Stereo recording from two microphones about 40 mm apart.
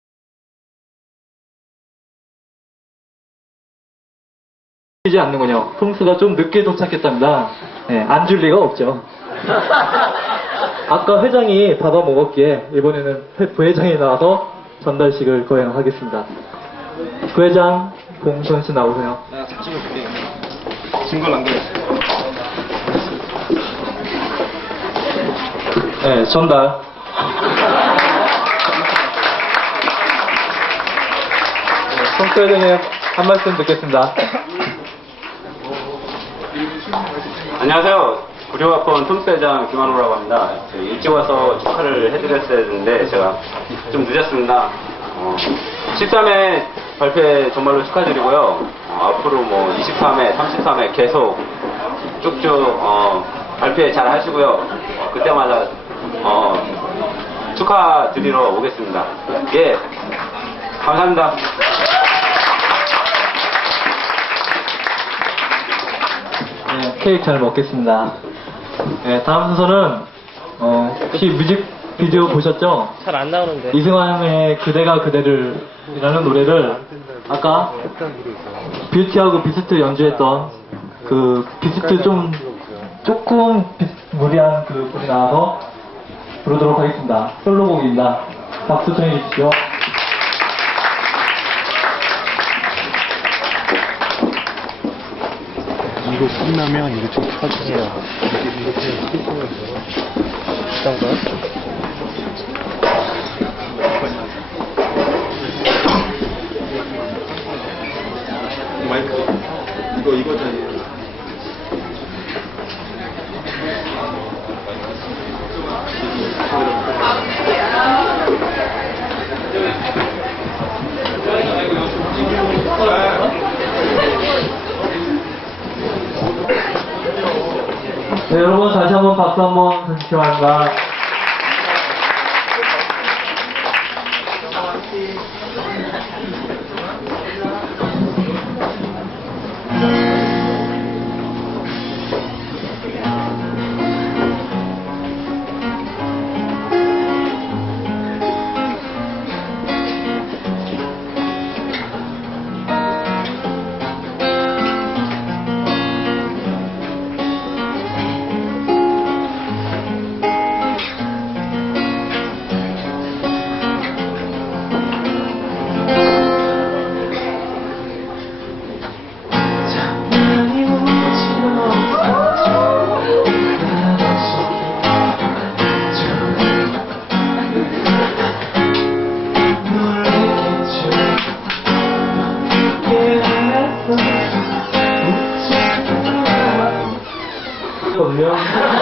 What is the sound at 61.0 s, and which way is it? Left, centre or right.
Speech, centre.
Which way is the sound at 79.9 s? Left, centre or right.
Centre.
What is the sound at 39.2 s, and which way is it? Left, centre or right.
Speech, centre.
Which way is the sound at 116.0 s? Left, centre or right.
Centre.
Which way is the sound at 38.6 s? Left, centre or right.
Right.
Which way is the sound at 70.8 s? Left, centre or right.
Centre.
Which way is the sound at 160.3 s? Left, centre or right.
Centre.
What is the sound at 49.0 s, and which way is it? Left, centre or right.
A man's voice, centre.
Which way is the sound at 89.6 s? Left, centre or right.
Centre.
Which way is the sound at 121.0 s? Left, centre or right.
Centre.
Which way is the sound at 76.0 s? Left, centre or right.
Centre.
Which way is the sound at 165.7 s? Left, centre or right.
Centre.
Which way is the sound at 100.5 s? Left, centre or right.
Centre.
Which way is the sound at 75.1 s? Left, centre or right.
Right.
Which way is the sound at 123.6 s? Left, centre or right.
Centre.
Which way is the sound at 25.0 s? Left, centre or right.
Centre.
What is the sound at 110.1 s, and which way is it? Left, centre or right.
Speech, centre.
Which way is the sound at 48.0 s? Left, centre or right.
Centre.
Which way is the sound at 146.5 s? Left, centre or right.
Centre.